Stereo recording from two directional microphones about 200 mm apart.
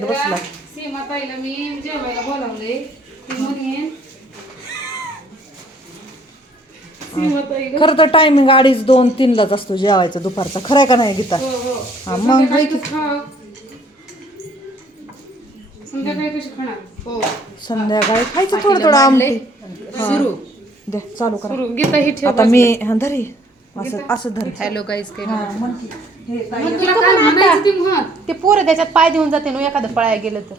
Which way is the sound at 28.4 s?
5° right (ahead or behind).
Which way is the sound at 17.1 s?
20° left (ahead or behind).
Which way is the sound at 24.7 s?
55° left (ahead or behind).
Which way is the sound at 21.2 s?
15° left (ahead or behind).